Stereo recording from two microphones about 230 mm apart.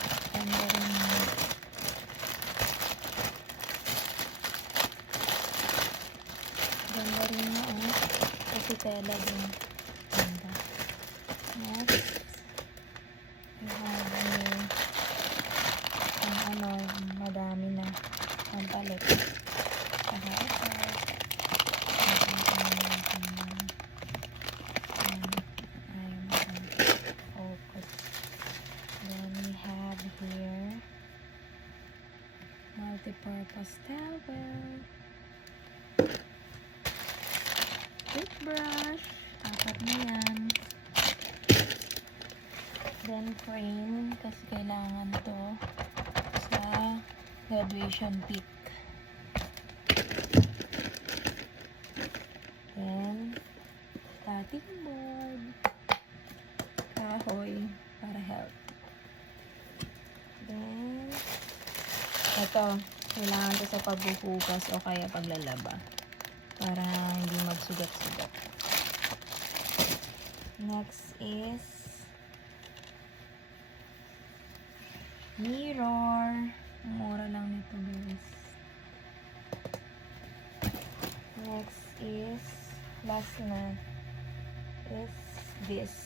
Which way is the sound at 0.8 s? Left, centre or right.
Centre.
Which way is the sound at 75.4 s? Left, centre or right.
Centre.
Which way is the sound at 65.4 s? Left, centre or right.
Centre.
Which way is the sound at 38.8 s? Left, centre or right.
Centre.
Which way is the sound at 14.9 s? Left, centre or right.
Left.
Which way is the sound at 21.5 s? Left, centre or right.
Left.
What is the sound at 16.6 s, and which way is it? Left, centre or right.
Crumpling, centre.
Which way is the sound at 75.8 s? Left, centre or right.
Left.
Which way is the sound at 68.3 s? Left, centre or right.
Centre.